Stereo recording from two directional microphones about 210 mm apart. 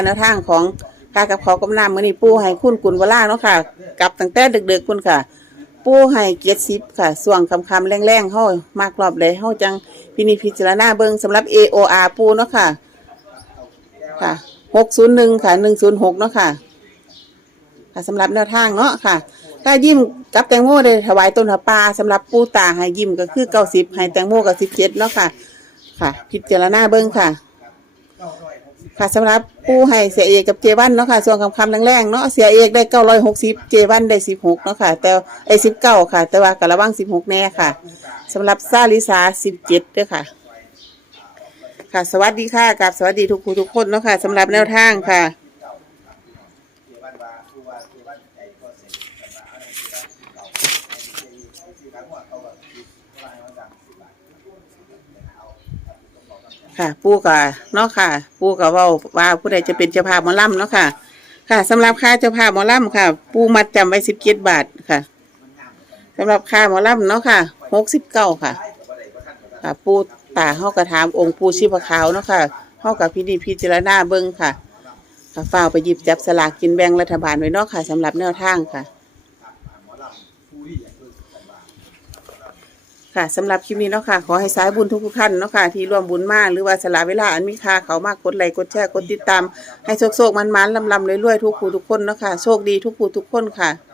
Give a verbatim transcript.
แนวทางของค่ะกับเขากำลังมื้อนี้ปูให้คุณกุลวราเนาะค่ะกับตั้งแต่ดึกๆคุณค่ะปูให้เจ็ดสิบค่ะส่วงคำคำแรงๆเฮามากรอบเลยเฮาจังพินิจพิจารณาเบิ่งสำหรับ เอ โอ อาร์ ปูเนาะค่ะค่ะหกศูนย์หนึ่งค่ะหนึ่งศูนย์หกเนาะค่ะค่ะสำหรับแนวทางเนาะค่ะถ้ายิ้มกับแตงโมได้ถวายต้นปลาสำหรับปูตาให้ยิ้มก็คือเก้าสิบให้แตงโมก็สิบเจ็ดเนาะค่ะค่ะพิจารณาเบิ่งค่ะค่ะสำหรับปูให้เสียเอกกับเจวันเนาะค่ะส่วนคำคำแรงๆเนาะเสียเอกได้เก้าร้อยหกสิบเจวันได้สิบหกเนาะค่ะแต่ไอ้สิบเก้าค่ะแต่ว่ากระวังสิบหกแน่ค่ะสำหรับซาลิสาสิบเจ็ดด้วยค่ะค่ะสวัสดีค่ะกับสวัสดีทุกผู้ทุกคนเนาะค่ะสำหรับแนวทางค่ะค่ะปูกะเนาะค่ะปูกะว่าว่าผู้ใดจะเป็นเจ้าภาพหมอลำเนาะค่ะค่ะสำหรับค่าเจ้าภาพหมอลำค่ะปูมัดจำไว้สิบเจ็ดบาทค่ะสำหรับค่าหมอลำเนาะค่ะหกสิบเก้าค่ะค่ะปูตาเฮากระถามองค์ปูชีพขาวเนาะค่ะเฮากับพิธีพิจารณาเบิ้งค่ะค่ะฝ้าไปหยิบจับสลากกินแบ่งรัฐบาลไว้เนาะค่ะสำหรับแนวทางค่ะค่ะสำหรับคลิปนี้เนาะค่ะขอให้สายบุญทุกท่านเนาะค่ะที่ร่วมบุญมาหรือว่าสละเวลาอันมีค่าเขามากกดไลค์กดแชร์กดติดตามให้โชคโชคมันมันลำลำรวยๆทุกผู้ทุกคนเนาะค่ะโชคดีทุกผู้ทุกคนค่ะ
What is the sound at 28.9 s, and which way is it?
A woman's voice, 15° right (ahead or behind).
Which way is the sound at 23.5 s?
10° right (ahead or behind).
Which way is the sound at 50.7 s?
30° right (ahead or behind).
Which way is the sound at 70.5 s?
5° right (ahead or behind).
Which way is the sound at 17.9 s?
15° right (ahead or behind).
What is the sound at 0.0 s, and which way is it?
A woman's voice, 15° right (ahead or behind).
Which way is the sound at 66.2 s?
5° right (ahead or behind).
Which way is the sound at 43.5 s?
Centre (ahead or behind).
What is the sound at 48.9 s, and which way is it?
Speech, 25° right (ahead or behind).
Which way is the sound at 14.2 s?
20° right (ahead or behind).